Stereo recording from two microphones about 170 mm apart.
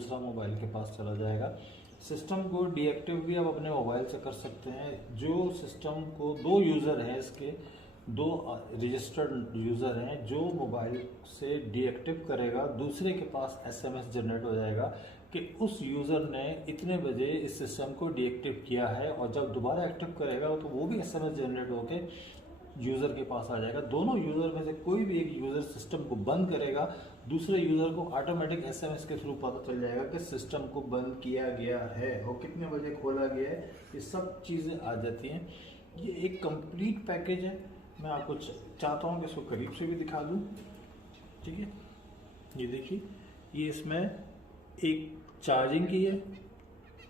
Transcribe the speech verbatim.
दूसरा मोबाइल के पास चला जाएगा। सिस्टम को डीएक्टिव भी आप अपने मोबाइल से कर सकते हैं। जो सिस्टम को दो यूज़र हैं, इसके दो रजिस्टर्ड यूज़र हैं, जो मोबाइल से डीएक्टिव करेगा दूसरे के पास एसएमएस जनरेट हो जाएगा कि उस यूज़र ने इतने बजे इस सिस्टम को डीएक्टिव किया है, और जब दोबारा एक्टिव करेगा तो वो भी एसएमएस जनरेट होके यूज़र के पास आ जाएगा। दोनों यूज़र में से कोई भी एक यूज़र सिस्टम को बंद करेगा, दूसरे यूज़र को ऑटोमेटिक एसएमएस के थ्रू पता चल जाएगा कि सिस्टम को बंद किया गया है और कितने बजे खोला गया है। ये सब चीज़ें आ जाती हैं। ये एक कंप्लीट पैकेज है। मैं आपको चाहता हूँ कि इसको करीब से भी दिखा दूँ। ठीक है, ये देखिए, ये इसमें एक चार्जिंग की है,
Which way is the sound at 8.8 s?
35° left (ahead or behind).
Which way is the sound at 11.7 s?
30° left (ahead or behind).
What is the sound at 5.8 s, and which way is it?
Speech, 30° left (ahead or behind).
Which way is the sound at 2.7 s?
30° left (ahead or behind).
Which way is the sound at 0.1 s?
30° left (ahead or behind).